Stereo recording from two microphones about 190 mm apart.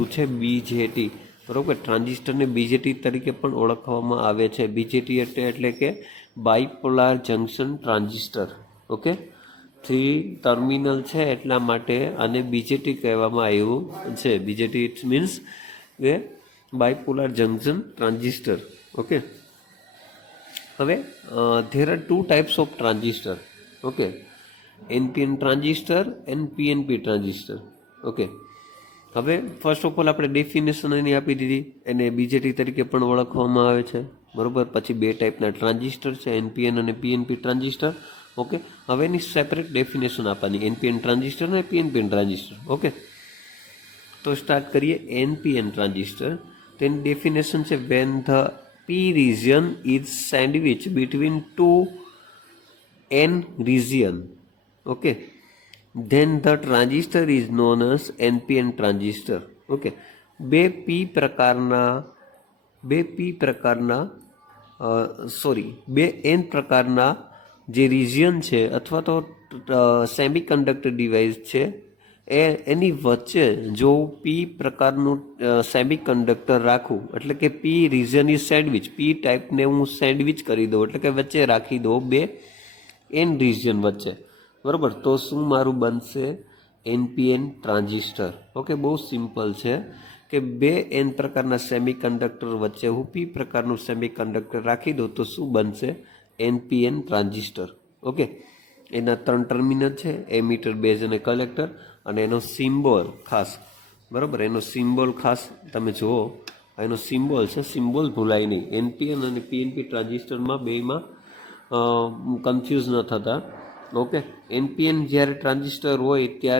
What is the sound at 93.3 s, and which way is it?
A man's voice, 40° left (ahead or behind).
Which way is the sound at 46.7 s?
40° left (ahead or behind).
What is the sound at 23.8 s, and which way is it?
Speech, 25° left (ahead or behind).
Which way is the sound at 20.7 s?
45° left (ahead or behind).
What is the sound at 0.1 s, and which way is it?
Speech, 35° left (ahead or behind).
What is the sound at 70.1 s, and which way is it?
Speech, 35° left (ahead or behind).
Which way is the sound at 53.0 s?
40° left (ahead or behind).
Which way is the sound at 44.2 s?
45° left (ahead or behind).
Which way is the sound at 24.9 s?
35° left (ahead or behind).